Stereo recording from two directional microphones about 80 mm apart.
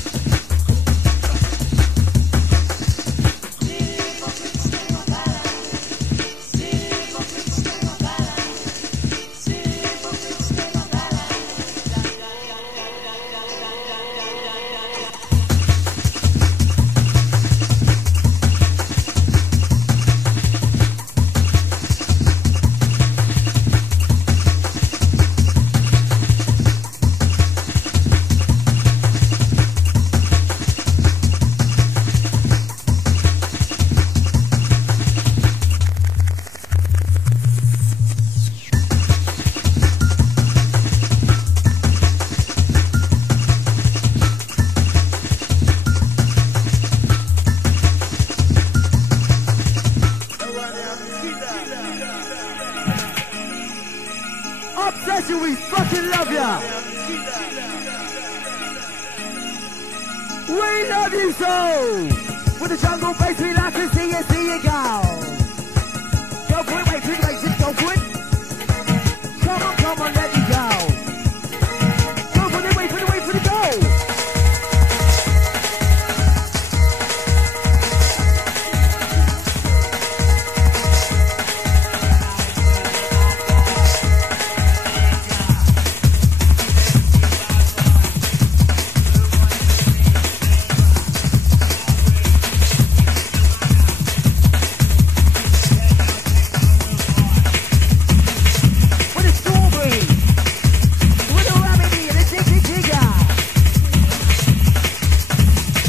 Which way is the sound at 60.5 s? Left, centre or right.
Left.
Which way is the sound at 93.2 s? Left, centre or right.
Left.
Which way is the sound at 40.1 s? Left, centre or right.
Left.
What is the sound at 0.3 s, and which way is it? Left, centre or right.
Music, left.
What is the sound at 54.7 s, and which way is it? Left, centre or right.
Music, left.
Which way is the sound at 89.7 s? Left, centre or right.
Left.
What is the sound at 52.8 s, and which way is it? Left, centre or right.
Music, left.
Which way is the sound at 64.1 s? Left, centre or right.
Left.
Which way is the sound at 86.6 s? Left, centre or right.
Left.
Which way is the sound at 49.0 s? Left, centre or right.
Left.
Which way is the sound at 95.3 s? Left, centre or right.
Left.